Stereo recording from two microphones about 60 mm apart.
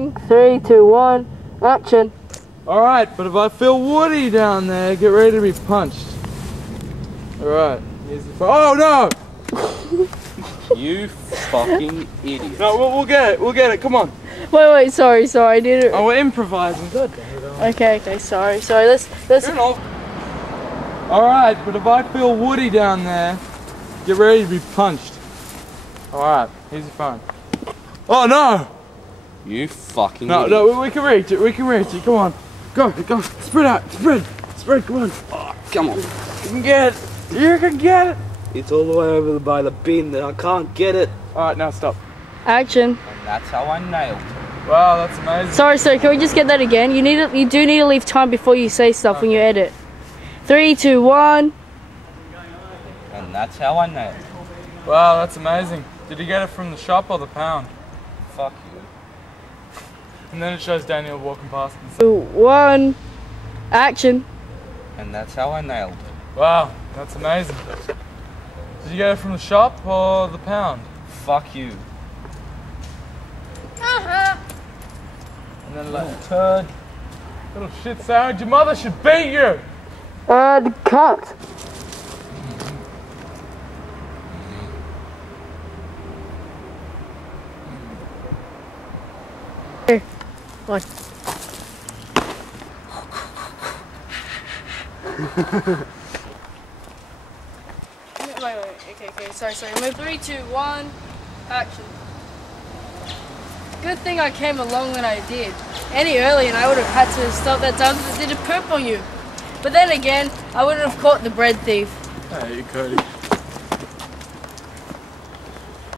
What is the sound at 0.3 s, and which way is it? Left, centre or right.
Speech, centre.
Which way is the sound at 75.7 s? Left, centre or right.
Centre.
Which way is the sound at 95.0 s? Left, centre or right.
Left.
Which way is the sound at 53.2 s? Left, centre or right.
Centre.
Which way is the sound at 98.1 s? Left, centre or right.
Centre.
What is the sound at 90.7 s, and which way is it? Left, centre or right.
Walk, centre.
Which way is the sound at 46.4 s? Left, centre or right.
Centre.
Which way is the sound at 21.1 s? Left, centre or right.
Centre.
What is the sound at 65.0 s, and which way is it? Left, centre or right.
A man's voice, centre.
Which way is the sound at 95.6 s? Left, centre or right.
Left.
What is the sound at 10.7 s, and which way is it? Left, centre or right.
Speech, centre.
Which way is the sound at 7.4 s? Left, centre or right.
Centre.